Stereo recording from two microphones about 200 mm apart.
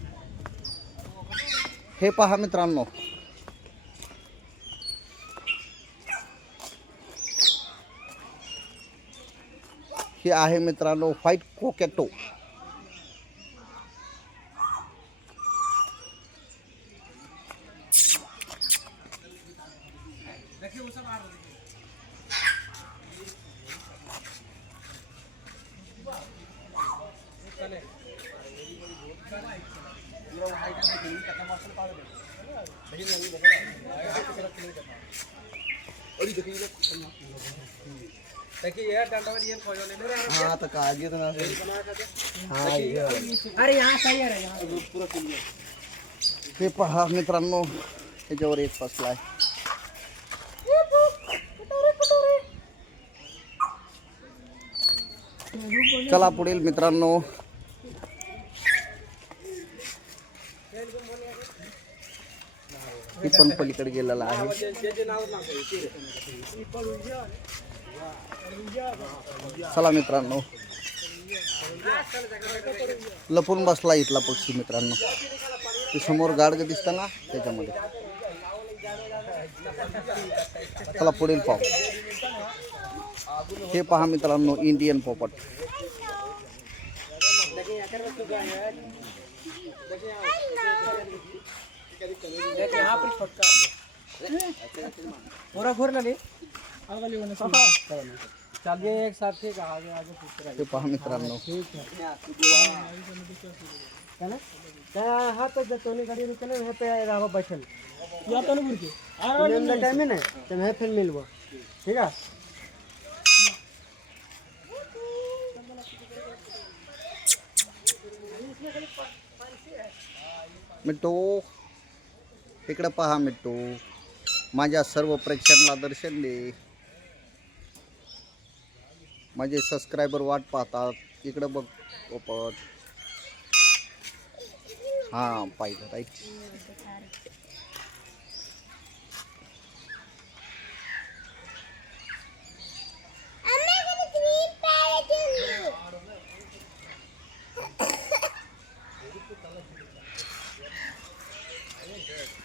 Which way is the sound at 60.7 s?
55° left (ahead or behind).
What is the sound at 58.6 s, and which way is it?
Rodents, 30° left (ahead or behind).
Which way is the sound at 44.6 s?
35° left (ahead or behind).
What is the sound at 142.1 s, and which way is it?
Squawk, 50° left (ahead or behind).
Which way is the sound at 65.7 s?
55° left (ahead or behind).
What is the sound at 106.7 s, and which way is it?
Speech, 30° left (ahead or behind).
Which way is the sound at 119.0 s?
50° right (ahead or behind).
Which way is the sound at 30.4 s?
60° left (ahead or behind).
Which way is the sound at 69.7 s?
10° right (ahead or behind).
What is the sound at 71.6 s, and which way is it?
Speech, 55° left (ahead or behind).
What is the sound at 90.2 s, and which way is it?
A child's voice, 55° right (ahead or behind).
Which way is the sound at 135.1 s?
Centre (ahead or behind).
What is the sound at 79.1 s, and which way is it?
Speech, 45° left (ahead or behind).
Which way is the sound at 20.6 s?
55° left (ahead or behind).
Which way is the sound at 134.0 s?
55° left (ahead or behind).